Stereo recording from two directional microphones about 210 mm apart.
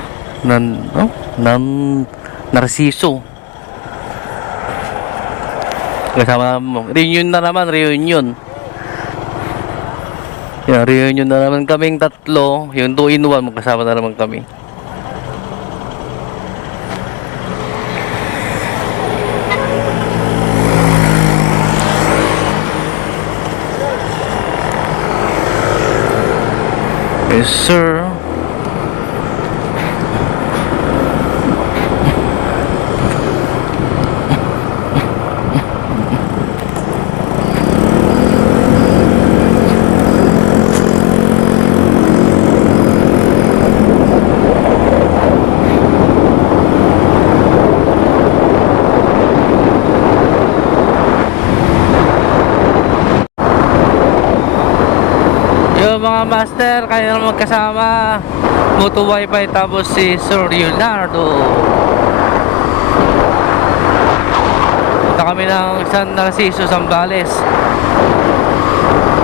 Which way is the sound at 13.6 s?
15° left (ahead or behind).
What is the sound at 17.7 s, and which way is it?
Vehicle, 15° left (ahead or behind).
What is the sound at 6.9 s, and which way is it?
Speech, 10° left (ahead or behind).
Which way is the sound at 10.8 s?
10° left (ahead or behind).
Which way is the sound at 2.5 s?
15° left (ahead or behind).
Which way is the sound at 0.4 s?
15° left (ahead or behind).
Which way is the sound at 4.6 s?
20° left (ahead or behind).